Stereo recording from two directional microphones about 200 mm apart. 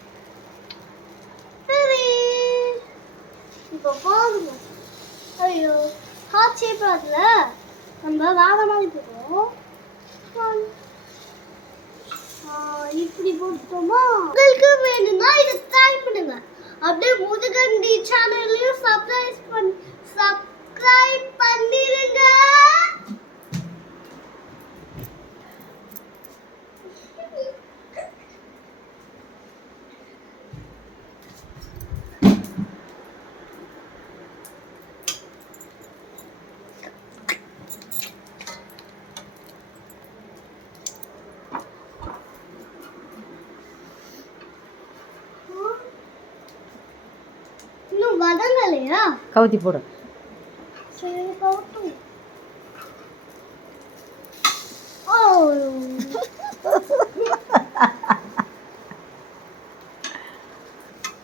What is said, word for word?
இப்போ போதுங்க. ஐயோ ஹார்ட் ஷேப்பில் அதில் நம்ம வேறு மாதிரி போடுவோம். இப்படி போட்டோமா? உங்களுக்கு வேணும்னா இதை ட்ரை பண்ணுங்க. அப்படியே முதுகண்டி சேனல்லையும் சப்ஸ்கிரைப் பண்ணி சப்ஸ்கிரைப் பண்ணிடுங்க. வதங்கலையா? கவுத்தி போடு. சரி கவுத்து. ஓ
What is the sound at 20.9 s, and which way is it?
Child singing, 25° left (ahead or behind).